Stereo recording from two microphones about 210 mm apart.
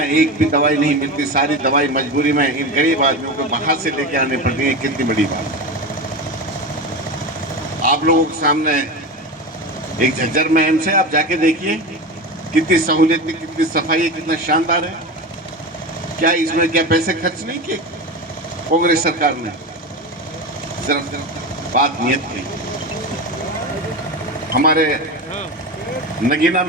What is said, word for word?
एक भी दवाई नहीं मिलती, सारी दवाई मजबूरी में इन गरीब आदमियों को बाहर से लेके आने पड़ती है। कितनी बड़ी बात है। आप लोगों के सामने एक झज्जर में एम्स है, आप जाके देखिए कितनी सहूलियत, कितनी सफाई है, कितना शानदार है। क्या इसमें क्या पैसे खर्च नहीं किए कांग्रेस सरकार ने? सिर्फ बात नियत की। हमारे नगीना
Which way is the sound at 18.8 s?
45° right (ahead or behind).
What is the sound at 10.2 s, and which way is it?
A man's voice, 40° right (ahead or behind).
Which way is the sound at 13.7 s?
45° right (ahead or behind).